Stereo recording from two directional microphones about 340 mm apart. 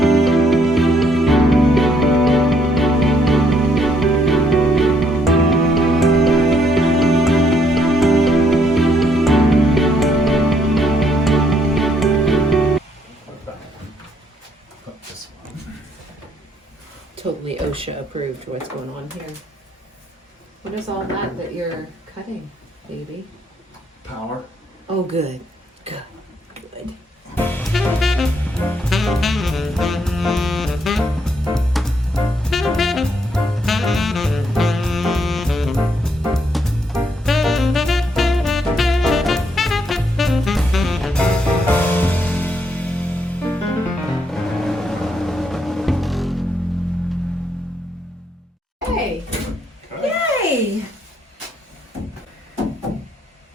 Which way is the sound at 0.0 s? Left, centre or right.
Centre.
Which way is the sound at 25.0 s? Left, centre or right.
Centre.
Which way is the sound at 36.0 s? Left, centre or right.
Centre.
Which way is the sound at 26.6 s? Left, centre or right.
Centre.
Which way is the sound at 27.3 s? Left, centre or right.
Centre.